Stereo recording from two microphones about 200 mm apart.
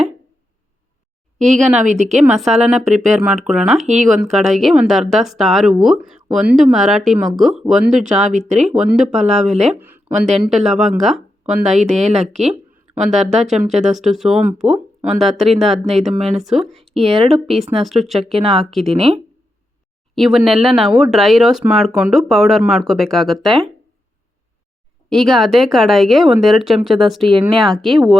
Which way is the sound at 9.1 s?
35° right (ahead or behind).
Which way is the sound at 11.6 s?
35° right (ahead or behind).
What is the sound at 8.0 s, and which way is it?
A woman's voice, 35° right (ahead or behind).